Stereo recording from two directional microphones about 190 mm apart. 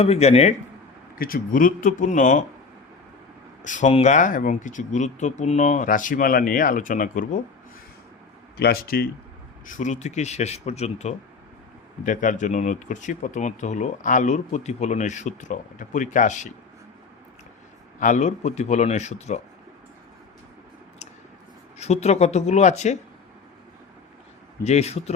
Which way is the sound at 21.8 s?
35° left (ahead or behind).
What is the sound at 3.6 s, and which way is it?
Speech, 40° left (ahead or behind).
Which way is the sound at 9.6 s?
40° left (ahead or behind).